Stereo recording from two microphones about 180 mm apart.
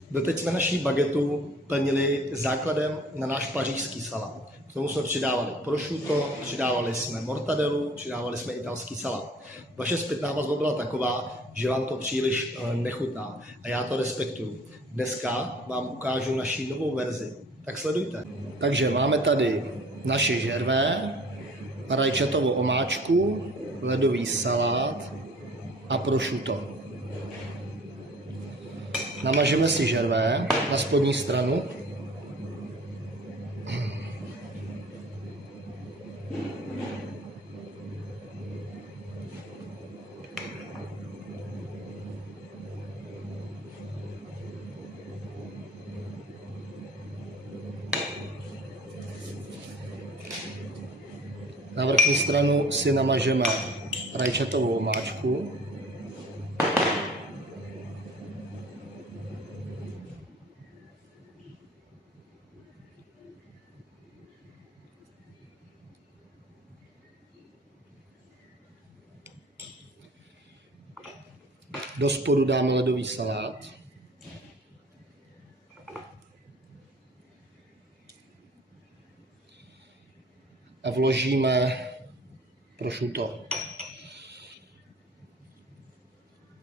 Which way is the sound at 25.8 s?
90° right.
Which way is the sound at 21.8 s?
90° right.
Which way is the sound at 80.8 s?
75° right (ahead or behind).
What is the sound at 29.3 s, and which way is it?
Speech, 75° right (ahead or behind).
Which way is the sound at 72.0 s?
75° right (ahead or behind).